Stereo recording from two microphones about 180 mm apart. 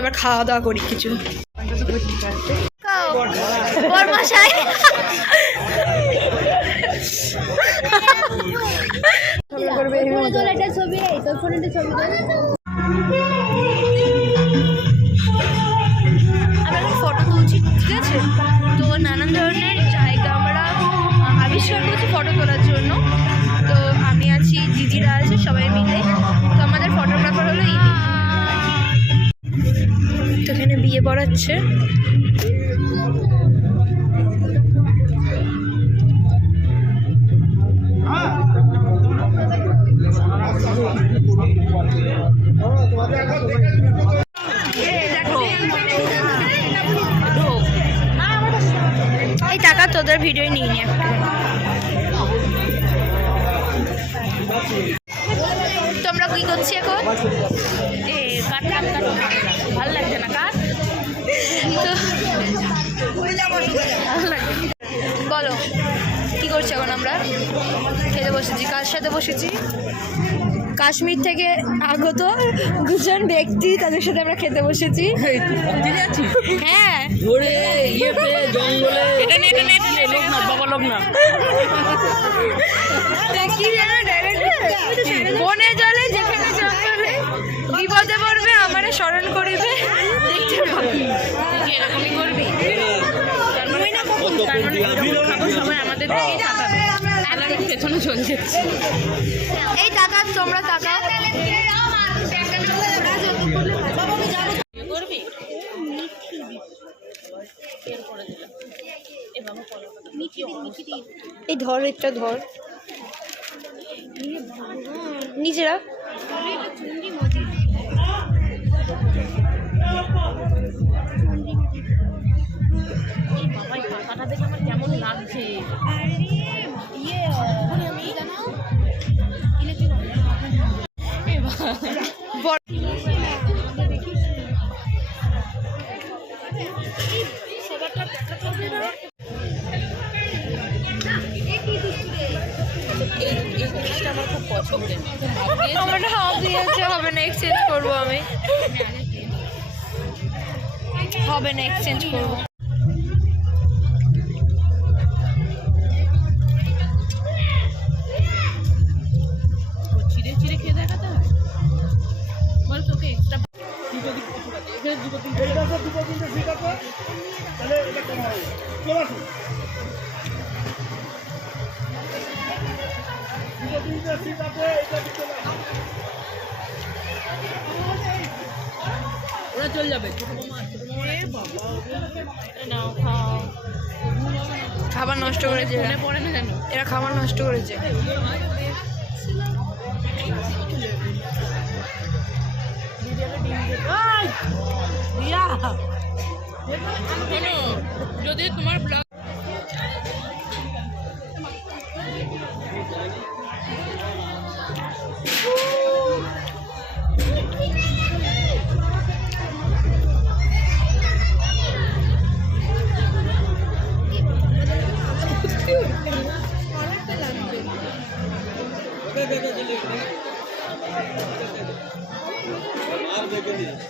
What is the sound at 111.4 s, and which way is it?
Speech, 10° right (ahead or behind).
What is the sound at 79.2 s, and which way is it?
A woman's voice, 35° right (ahead or behind).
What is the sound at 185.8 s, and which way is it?
Speech, 60° left (ahead or behind).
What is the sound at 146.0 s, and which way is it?
Speech, 10° right (ahead or behind).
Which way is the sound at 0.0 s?
15° right (ahead or behind).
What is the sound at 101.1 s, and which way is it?
Music, 55° right (ahead or behind).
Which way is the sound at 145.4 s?
25° right (ahead or behind).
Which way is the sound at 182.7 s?
35° left (ahead or behind).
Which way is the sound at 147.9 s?
5° right (ahead or behind).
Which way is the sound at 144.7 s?
50° right (ahead or behind).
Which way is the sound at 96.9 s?
10° left (ahead or behind).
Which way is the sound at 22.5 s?
Centre (ahead or behind).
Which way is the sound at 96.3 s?
5° right (ahead or behind).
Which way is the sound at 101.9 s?
65° right (ahead or behind).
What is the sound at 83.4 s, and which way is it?
A woman's voice, 5° right (ahead or behind).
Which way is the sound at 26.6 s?
Centre (ahead or behind).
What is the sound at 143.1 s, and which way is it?
Music, 60° right (ahead or behind).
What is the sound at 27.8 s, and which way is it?
Music, 15° right (ahead or behind).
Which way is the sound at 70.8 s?
45° left (ahead or behind).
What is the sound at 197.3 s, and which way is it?
Speech, 70° right (ahead or behind).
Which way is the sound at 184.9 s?
Centre (ahead or behind).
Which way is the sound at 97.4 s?
20° right (ahead or behind).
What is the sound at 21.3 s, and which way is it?
Music, 5° left (ahead or behind).